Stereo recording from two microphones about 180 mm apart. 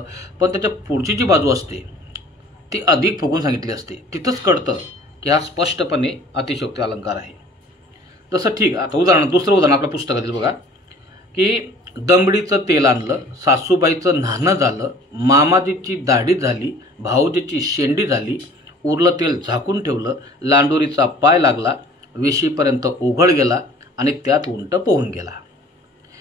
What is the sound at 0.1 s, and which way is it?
A man's voice, 20° right (ahead or behind).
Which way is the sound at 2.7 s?
20° right (ahead or behind).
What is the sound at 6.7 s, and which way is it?
A man's voice, 20° right (ahead or behind).